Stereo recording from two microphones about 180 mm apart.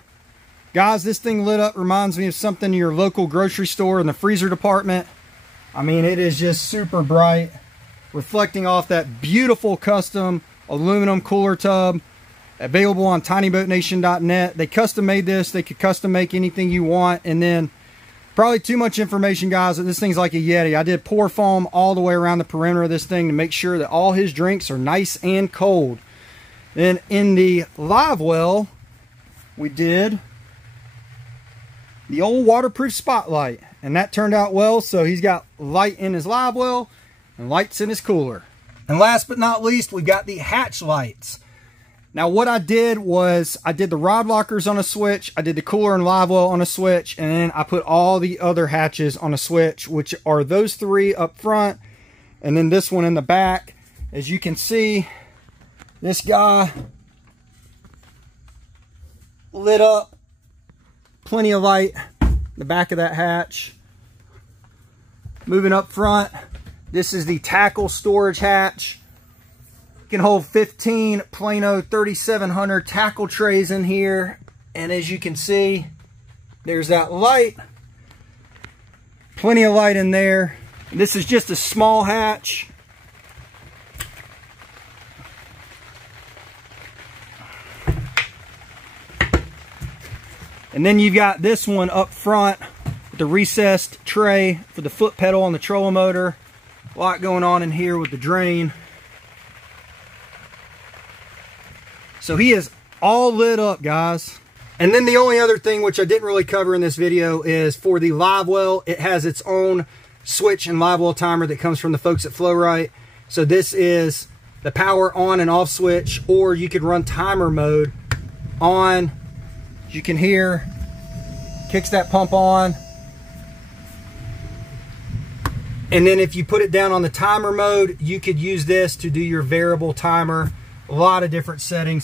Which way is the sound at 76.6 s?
30° left (ahead or behind).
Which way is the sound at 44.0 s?
Centre (ahead or behind).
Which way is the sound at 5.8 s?
15° left (ahead or behind).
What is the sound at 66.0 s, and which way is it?
Speech, 30° right (ahead or behind).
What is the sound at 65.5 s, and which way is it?
Speech, 20° right (ahead or behind).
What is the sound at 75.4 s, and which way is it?
Speech, 15° left (ahead or behind).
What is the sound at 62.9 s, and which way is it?
Speech, 15° right (ahead or behind).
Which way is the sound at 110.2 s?
Centre (ahead or behind).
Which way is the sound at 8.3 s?
5° left (ahead or behind).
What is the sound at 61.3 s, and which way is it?
Speech, 25° right (ahead or behind).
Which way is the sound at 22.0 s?
Centre (ahead or behind).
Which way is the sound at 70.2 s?
20° right (ahead or behind).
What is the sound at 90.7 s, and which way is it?
A man's voice, 5° right (ahead or behind).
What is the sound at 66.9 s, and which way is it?
Speech, 15° right (ahead or behind).